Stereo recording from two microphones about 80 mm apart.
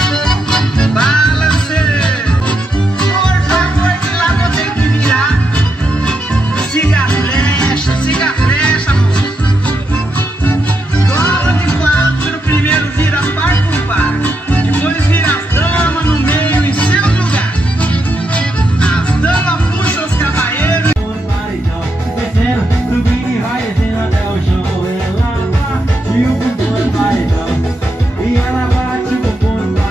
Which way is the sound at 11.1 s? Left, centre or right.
Centre.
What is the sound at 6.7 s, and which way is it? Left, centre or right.
Music, centre.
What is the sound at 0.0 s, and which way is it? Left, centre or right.
Music, centre.